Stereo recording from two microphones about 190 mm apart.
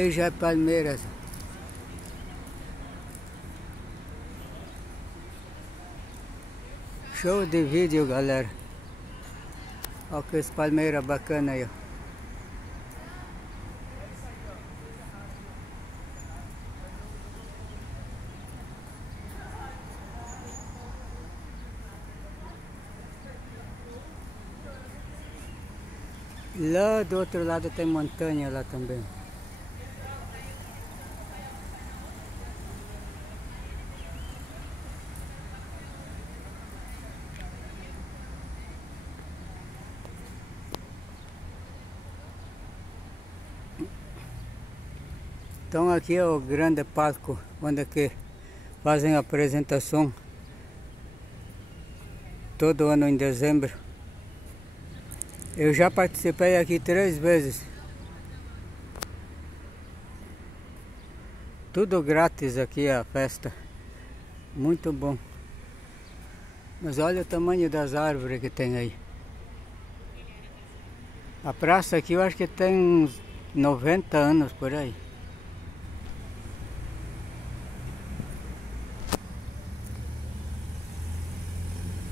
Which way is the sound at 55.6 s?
Centre (ahead or behind).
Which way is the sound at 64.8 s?
5° right (ahead or behind).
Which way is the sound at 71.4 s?
5° left (ahead or behind).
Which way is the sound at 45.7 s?
Centre (ahead or behind).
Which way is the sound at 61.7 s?
5° left (ahead or behind).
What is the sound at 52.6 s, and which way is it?
Speech, centre (ahead or behind).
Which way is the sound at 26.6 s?
Centre (ahead or behind).